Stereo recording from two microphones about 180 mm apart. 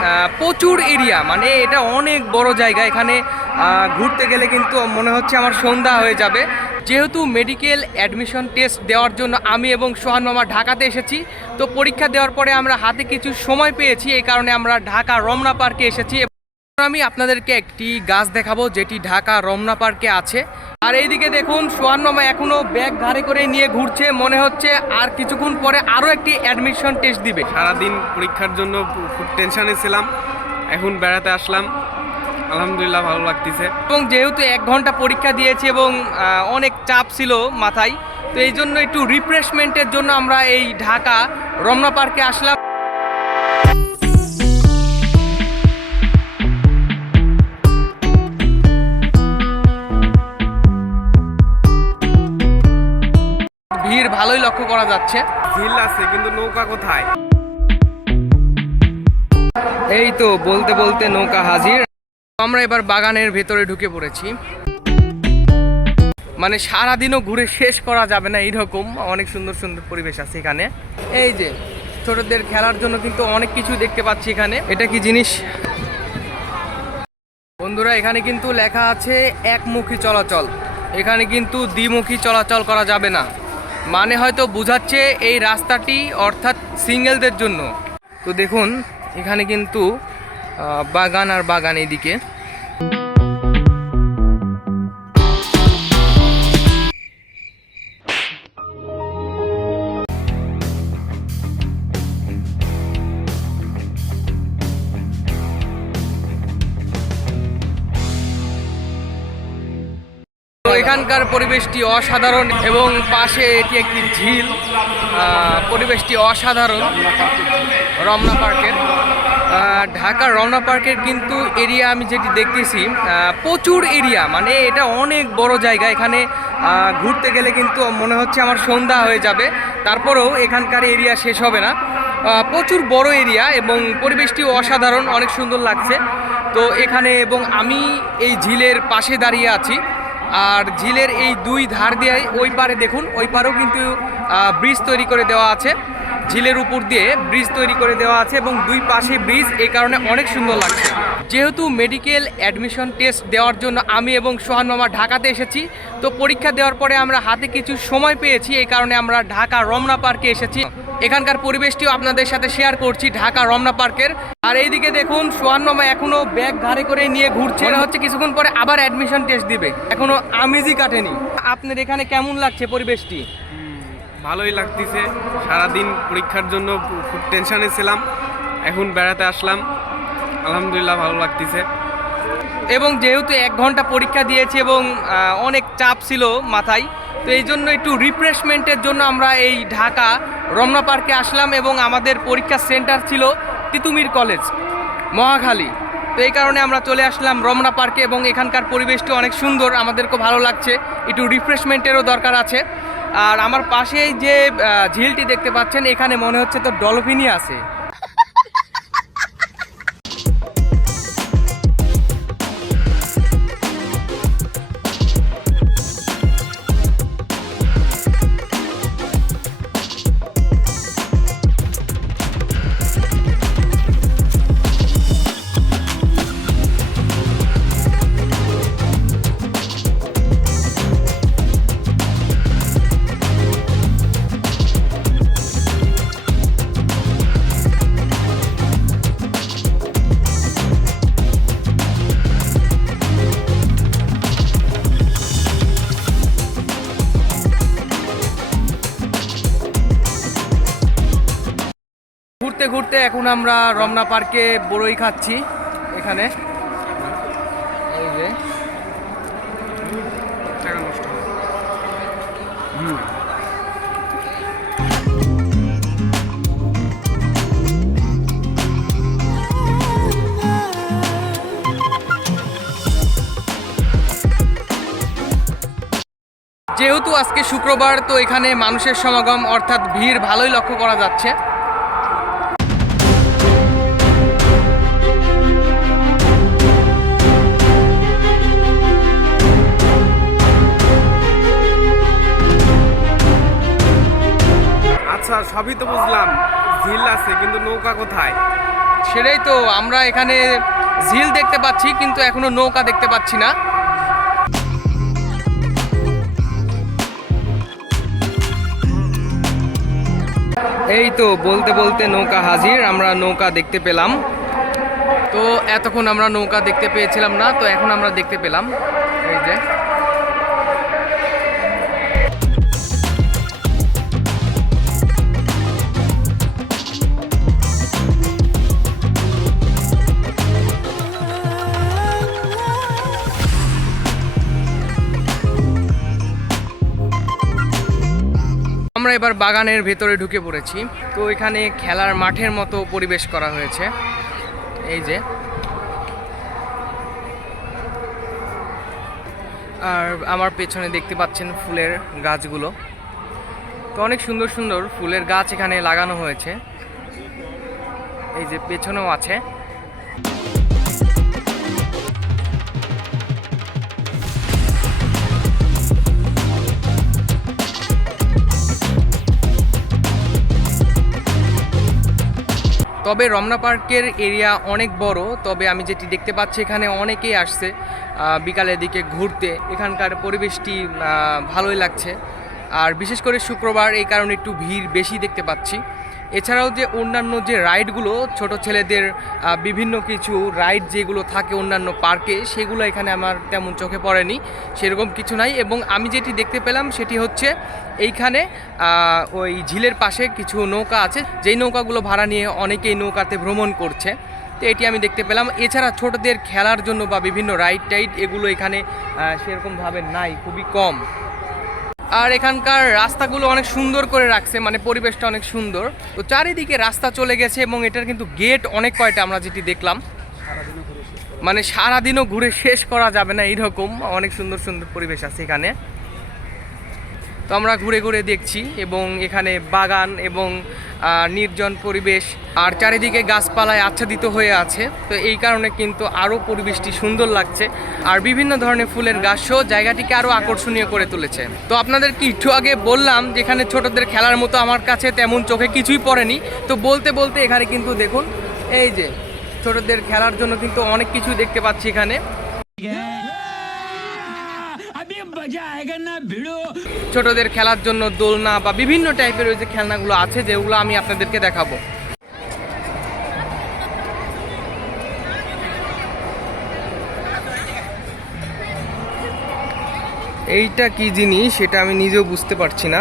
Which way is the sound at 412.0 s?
Centre (ahead or behind).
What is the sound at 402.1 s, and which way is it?
Speech, centre (ahead or behind).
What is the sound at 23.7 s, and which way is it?
Speech, 10° left (ahead or behind).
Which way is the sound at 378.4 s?
5° left (ahead or behind).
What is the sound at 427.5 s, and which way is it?
A man's voice, centre (ahead or behind).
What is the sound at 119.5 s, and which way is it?
Speech, 5° right (ahead or behind).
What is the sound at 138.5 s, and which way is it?
Speech, 5° right (ahead or behind).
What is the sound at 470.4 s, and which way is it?
Speech, 20° right (ahead or behind).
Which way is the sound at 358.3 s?
10° right (ahead or behind).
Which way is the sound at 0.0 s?
Centre (ahead or behind).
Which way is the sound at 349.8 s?
Centre (ahead or behind).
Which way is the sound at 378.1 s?
5° left (ahead or behind).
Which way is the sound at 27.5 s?
5° right (ahead or behind).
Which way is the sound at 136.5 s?
5° right (ahead or behind).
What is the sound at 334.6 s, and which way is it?
Music, centre (ahead or behind).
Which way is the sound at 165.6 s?
10° left (ahead or behind).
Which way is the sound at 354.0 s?
10° right (ahead or behind).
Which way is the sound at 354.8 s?
5° right (ahead or behind).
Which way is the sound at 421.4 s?
Centre (ahead or behind).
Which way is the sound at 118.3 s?
5° right (ahead or behind).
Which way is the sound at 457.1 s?
5° left (ahead or behind).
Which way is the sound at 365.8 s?
Centre (ahead or behind).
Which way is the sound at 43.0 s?
Centre (ahead or behind).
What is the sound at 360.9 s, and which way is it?
Music, centre (ahead or behind).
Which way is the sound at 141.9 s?
5° left (ahead or behind).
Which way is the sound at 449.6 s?
15° left (ahead or behind).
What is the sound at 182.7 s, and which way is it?
A man's voice, 5° left (ahead or behind).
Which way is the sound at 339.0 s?
Centre (ahead or behind).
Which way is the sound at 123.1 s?
5° right (ahead or behind).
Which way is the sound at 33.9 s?
5° left (ahead or behind).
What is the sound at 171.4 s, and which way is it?
A man's voice, 5° left (ahead or behind).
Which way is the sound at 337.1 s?
Centre (ahead or behind).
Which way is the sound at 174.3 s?
10° right (ahead or behind).